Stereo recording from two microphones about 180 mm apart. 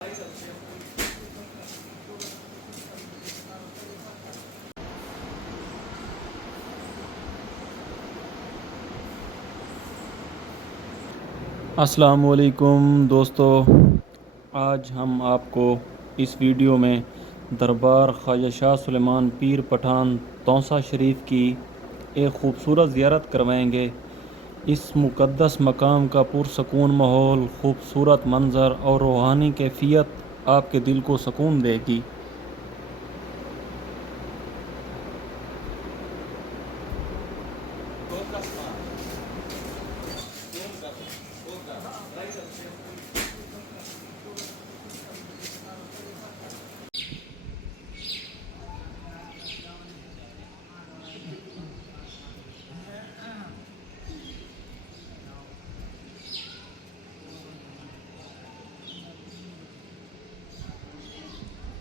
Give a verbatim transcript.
अस्सलामुअलैकुम दोस्तों, आज हम आपको इस वीडियो में दरबार ख्वाजा शाह सुलेमान पीर पठान तौसा शरीफ की एक ख़ूबसूरत ज़ियारत करवाएंगे। इस मुक़द्दस मकाम का पुरसकून माहौल, ख़ूबसूरत मंज़र और रूहानी कैफियत आपके दिल को सुकून देगी।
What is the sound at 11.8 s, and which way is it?
Speech, 25° right (ahead or behind).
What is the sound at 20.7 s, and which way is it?
Speech, 35° right (ahead or behind).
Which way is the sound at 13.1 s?
30° right (ahead or behind).